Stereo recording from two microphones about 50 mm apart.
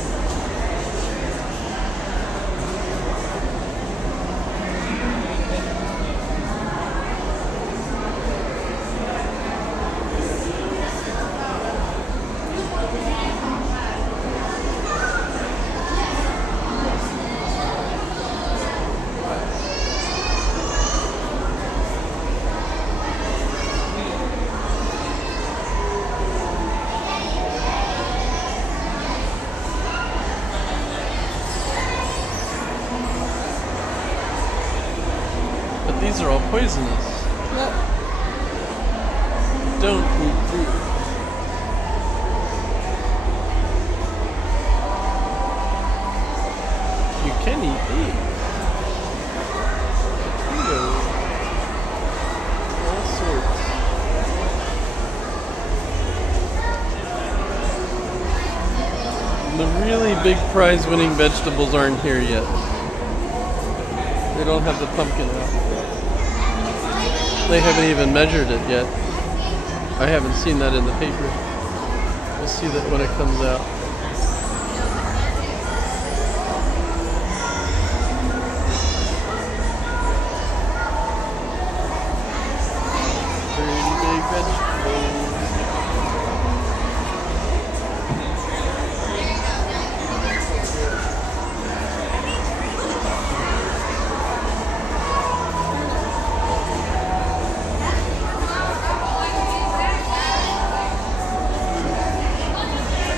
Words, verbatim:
These are all poisonous. Yep. Don't eat these. You can eat these. Potatoes. All sorts. The really big prize winning vegetables aren't here yet. They don't have the pumpkin out. They haven't even measured it yet. I haven't seen that in the paper. We'll see that when it comes out. Pretty big vegetables.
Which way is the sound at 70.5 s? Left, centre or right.
Centre.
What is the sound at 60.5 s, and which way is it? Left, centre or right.
Speech, centre.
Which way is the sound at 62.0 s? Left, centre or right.
Centre.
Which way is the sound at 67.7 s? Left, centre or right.
Centre.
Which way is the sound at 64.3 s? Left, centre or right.
Left.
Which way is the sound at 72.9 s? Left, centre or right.
Centre.